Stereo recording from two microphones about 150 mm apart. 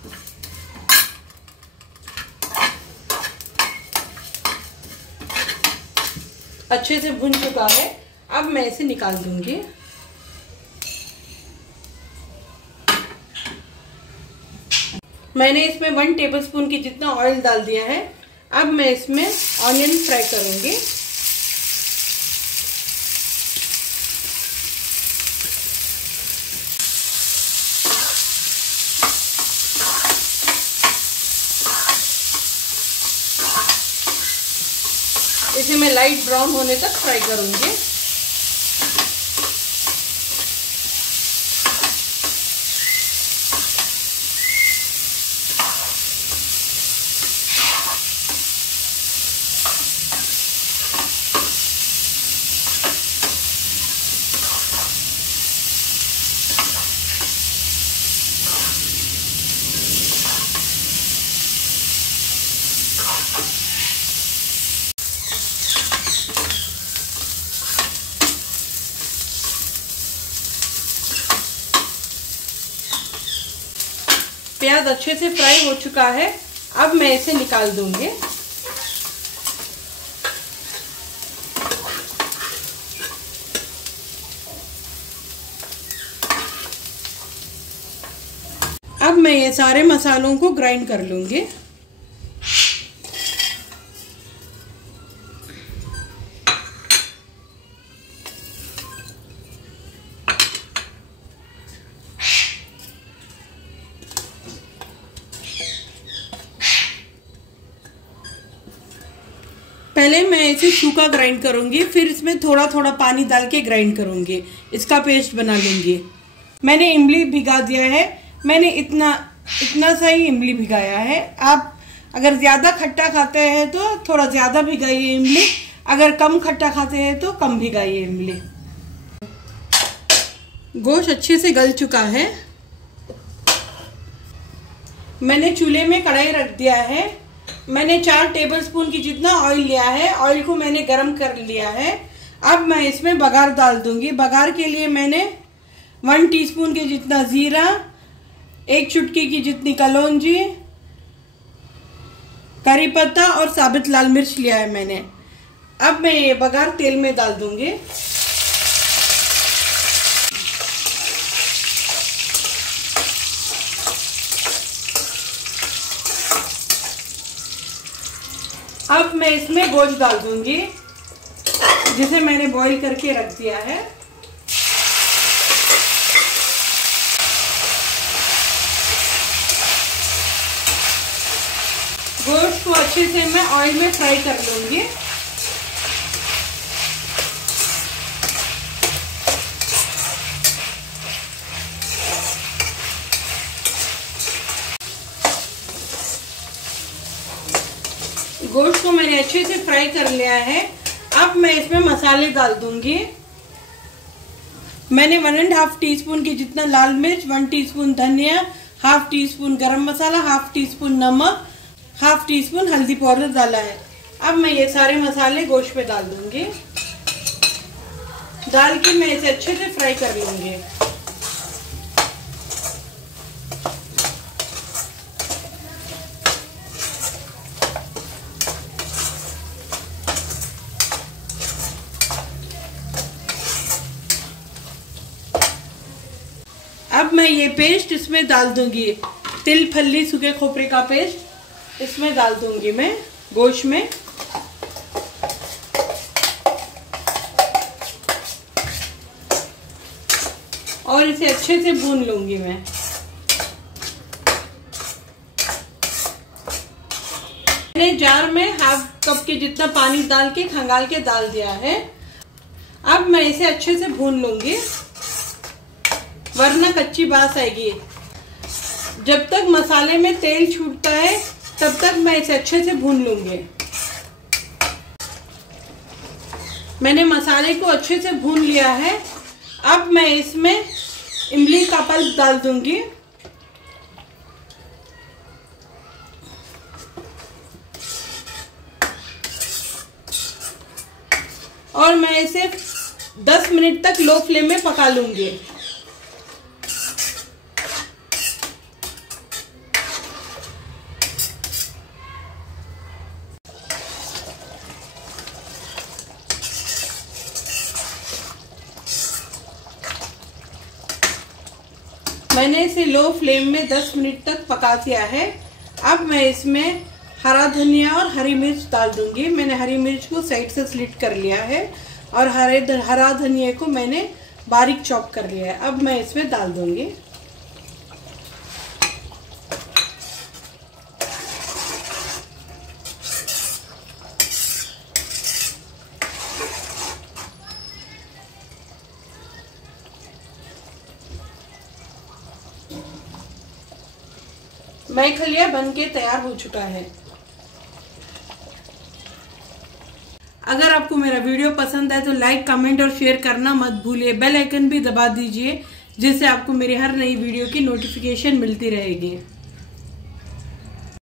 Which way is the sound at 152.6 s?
45° left (ahead or behind).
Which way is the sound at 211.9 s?
45° left (ahead or behind).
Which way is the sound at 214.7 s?
55° left (ahead or behind).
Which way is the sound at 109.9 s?
70° left (ahead or behind).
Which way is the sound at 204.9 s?
50° left (ahead or behind).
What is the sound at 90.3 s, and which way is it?
A woman's voice, 65° left (ahead or behind).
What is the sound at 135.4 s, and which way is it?
A woman's voice, 50° left (ahead or behind).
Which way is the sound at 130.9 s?
65° left (ahead or behind).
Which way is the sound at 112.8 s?
60° left (ahead or behind).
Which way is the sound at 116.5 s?
50° right (ahead or behind).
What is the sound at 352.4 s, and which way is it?
Speech, 85° left.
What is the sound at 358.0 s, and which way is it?
Speech, 75° left (ahead or behind).